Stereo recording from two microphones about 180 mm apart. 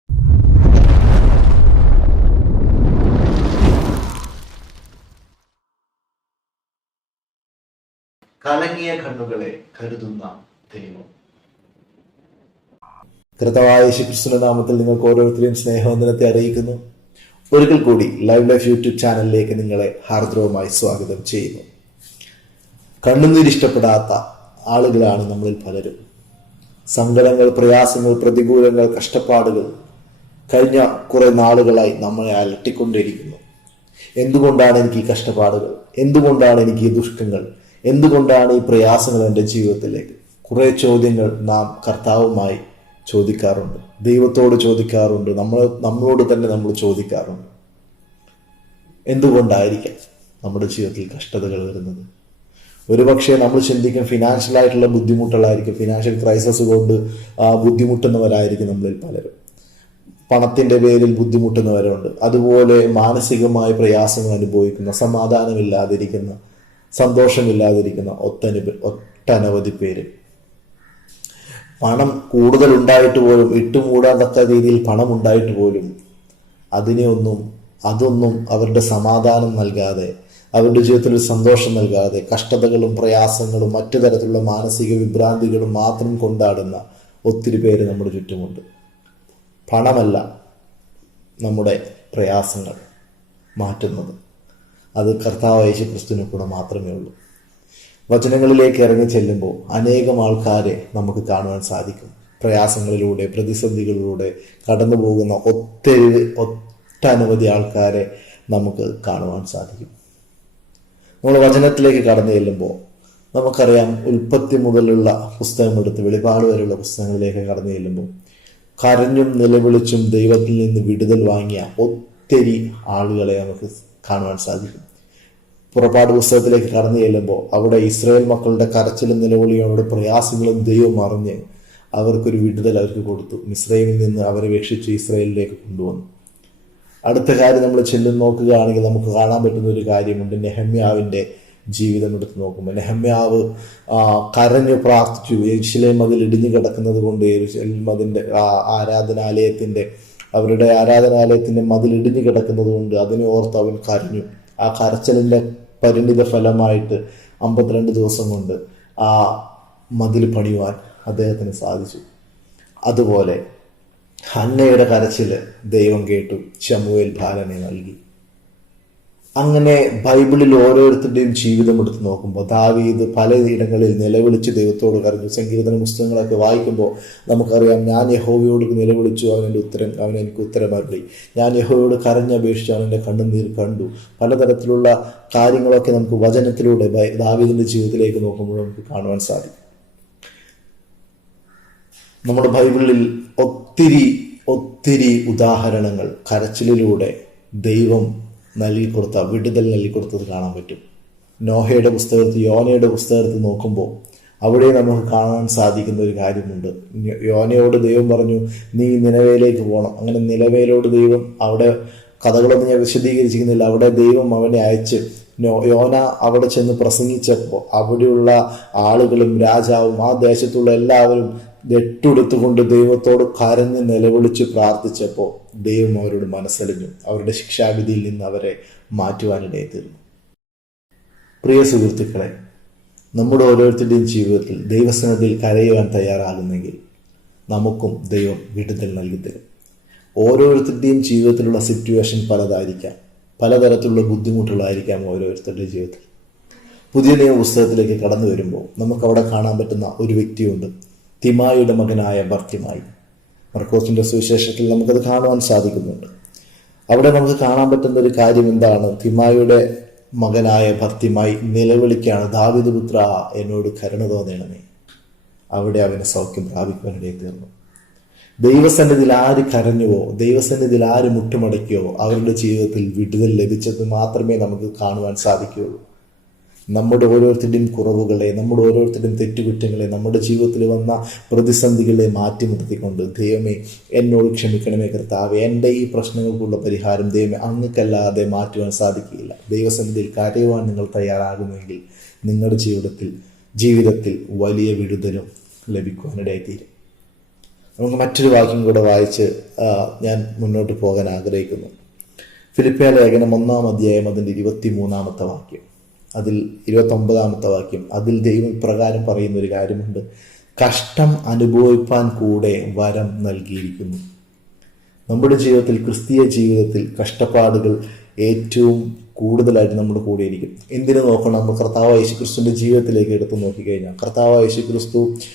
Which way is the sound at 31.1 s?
40° left (ahead or behind).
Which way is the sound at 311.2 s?
40° left (ahead or behind).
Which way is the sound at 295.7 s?
40° left (ahead or behind).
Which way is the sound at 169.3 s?
40° left (ahead or behind).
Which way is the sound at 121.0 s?
45° left (ahead or behind).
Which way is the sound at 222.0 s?
45° left (ahead or behind).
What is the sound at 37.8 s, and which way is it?
Speech, 45° left (ahead or behind).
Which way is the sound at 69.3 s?
45° left (ahead or behind).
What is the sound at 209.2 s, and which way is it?
A man's voice, 45° left (ahead or behind).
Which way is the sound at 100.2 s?
40° left (ahead or behind).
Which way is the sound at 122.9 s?
45° left (ahead or behind).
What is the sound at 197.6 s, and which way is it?
A man's voice, 45° left (ahead or behind).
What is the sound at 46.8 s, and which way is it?
A man's voice, 40° left (ahead or behind).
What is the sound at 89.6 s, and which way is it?
A man's voice, 50° left (ahead or behind).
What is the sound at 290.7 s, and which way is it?
A man's voice, 40° left (ahead or behind).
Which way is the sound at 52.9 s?
40° left (ahead or behind).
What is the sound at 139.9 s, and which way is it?
A man's voice, 40° left (ahead or behind).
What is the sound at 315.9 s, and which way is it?
A man's voice, 45° left (ahead or behind).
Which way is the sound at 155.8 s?
40° left (ahead or behind).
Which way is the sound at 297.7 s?
45° left (ahead or behind).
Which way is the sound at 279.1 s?
40° left (ahead or behind).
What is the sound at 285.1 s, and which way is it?
A man's voice, 45° left (ahead or behind).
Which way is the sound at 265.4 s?
45° left (ahead or behind).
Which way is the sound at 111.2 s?
45° left (ahead or behind).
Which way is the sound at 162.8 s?
45° left (ahead or behind).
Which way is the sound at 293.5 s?
45° left (ahead or behind).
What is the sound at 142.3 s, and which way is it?
A man's voice, 40° left (ahead or behind).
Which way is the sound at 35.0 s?
50° left (ahead or behind).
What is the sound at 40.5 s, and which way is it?
A man's voice, 45° left (ahead or behind).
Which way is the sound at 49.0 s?
40° left (ahead or behind).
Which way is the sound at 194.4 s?
40° left (ahead or behind).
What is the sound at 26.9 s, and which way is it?
Speech, 45° left (ahead or behind).